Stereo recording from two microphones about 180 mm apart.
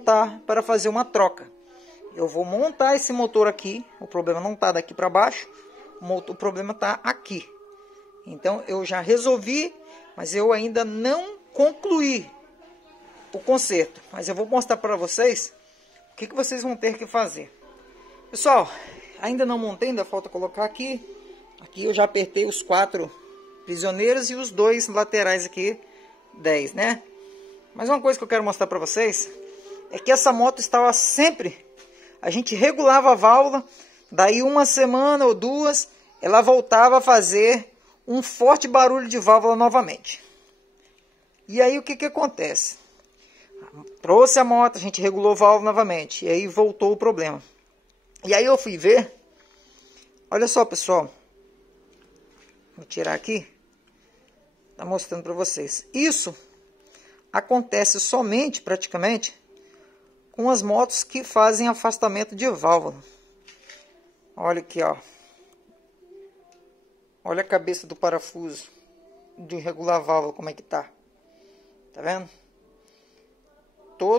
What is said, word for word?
para fazer uma troca. Eu vou montar esse motor aqui. O problema não está daqui para baixo. O, motor, o problema está aqui. Então eu já resolvi, mas eu ainda não concluí o conserto. Mas eu vou mostrar para vocês o que, que vocês vão ter que fazer. Pessoal, ainda não montei, ainda falta colocar aqui. Aqui eu já apertei os quatro prisioneiros e os dois laterais aqui, dez, né? Mas uma coisa que eu quero mostrar para vocês é que essa moto estava sempre... A gente regulava a válvula, daí uma semana ou duas, ela voltava a fazer um forte barulho de válvula novamente. E aí o que que acontece? Trouxe a moto, a gente regulou a válvula novamente, e aí voltou o problema. E aí eu fui ver, olha só pessoal, vou tirar aqui, tá mostrando para vocês. Isso acontece somente, praticamente, com as motos que fazem afastamento de válvula. Olha aqui, ó. Olha a cabeça do parafuso de regular a válvula, como é que tá. Tá vendo? Todo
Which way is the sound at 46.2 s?
Centre (ahead or behind).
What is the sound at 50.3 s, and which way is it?
Speech, 20° right (ahead or behind).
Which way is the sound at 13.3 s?
5° left (ahead or behind).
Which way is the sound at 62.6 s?
5° right (ahead or behind).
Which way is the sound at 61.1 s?
20° right (ahead or behind).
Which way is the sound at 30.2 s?
15° right (ahead or behind).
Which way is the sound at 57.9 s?
20° right (ahead or behind).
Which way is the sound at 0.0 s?
5° left (ahead or behind).